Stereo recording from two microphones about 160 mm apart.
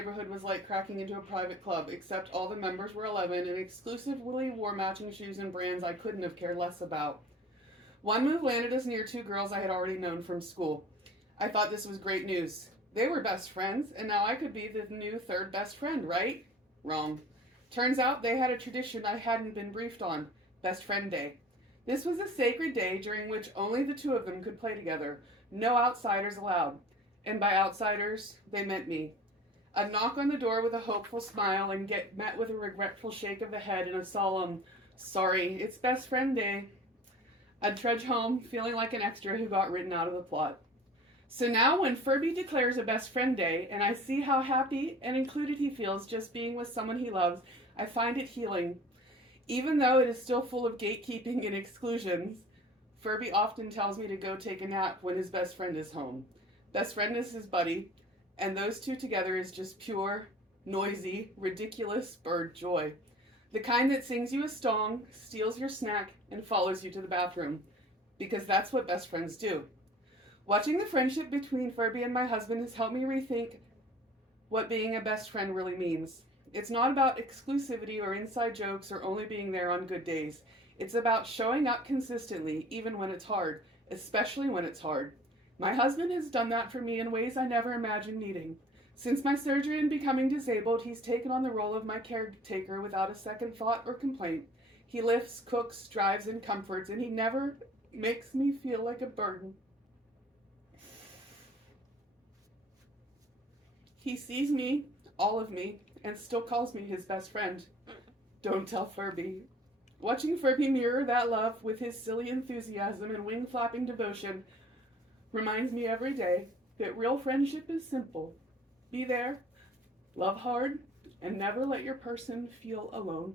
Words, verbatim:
neighborhood was like cracking into a private club, except all the members were eleven and exclusively wore matching shoes and brands I couldn't have cared less about. One move landed us near two girls I had already known from school. I thought this was great news. They were best friends, and now I could be the new third best friend, right? Wrong. Turns out they had a tradition I hadn't been briefed on, Best Friend Day. This was a sacred day during which only the two of them could play together, no outsiders allowed. And by outsiders, they meant me. I'd knock on the door with a hopeful smile and get met with a regretful shake of the head and a solemn, sorry, it's Best Friend Day. I'd trudge home, feeling like an extra who got written out of the plot. So now when Furby declares a Best Friend Day, and I see how happy and included he feels just being with someone he loves, I find it healing. Even though it is still full of gatekeeping and exclusions, Furby often tells me to go take a nap when his best friend is home. Best friend is his buddy, and those two together is just pure, noisy, ridiculous bird joy. The kind that sings you a song, steals your snack, and follows you to the bathroom. Because that's what best friends do. Watching the friendship between Furby and my husband has helped me rethink what being a best friend really means. It's not about exclusivity or inside jokes or only being there on good days. It's about showing up consistently, even when it's hard, especially when it's hard. My husband has done that for me in ways I never imagined needing. Since my surgery and becoming disabled, he's taken on the role of my caretaker without a second thought or complaint. He lifts, cooks, drives, and comforts, and he never makes me feel like a burden. He sees me, all of me, and still calls me his best friend. Don't tell Furby. Watching Furby mirror that love with his silly enthusiasm and wing-flapping devotion reminds me every day that real friendship is simple. Be there, love hard, and never let your person feel alone.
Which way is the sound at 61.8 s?
35° right (ahead or behind).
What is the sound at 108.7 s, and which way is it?
Speech, 35° right (ahead or behind).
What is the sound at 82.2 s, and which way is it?
Speech, 35° right (ahead or behind).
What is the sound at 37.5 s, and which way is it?
Speech, 35° right (ahead or behind).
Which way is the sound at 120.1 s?
35° right (ahead or behind).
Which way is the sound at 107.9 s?
30° right (ahead or behind).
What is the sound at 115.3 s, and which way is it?
Speech, 35° right (ahead or behind).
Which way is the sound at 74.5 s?
35° right (ahead or behind).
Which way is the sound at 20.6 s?
35° right (ahead or behind).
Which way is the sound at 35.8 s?
30° right (ahead or behind).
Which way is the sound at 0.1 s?
35° right (ahead or behind).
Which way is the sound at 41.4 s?
35° right (ahead or behind).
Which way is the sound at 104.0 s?
35° right (ahead or behind).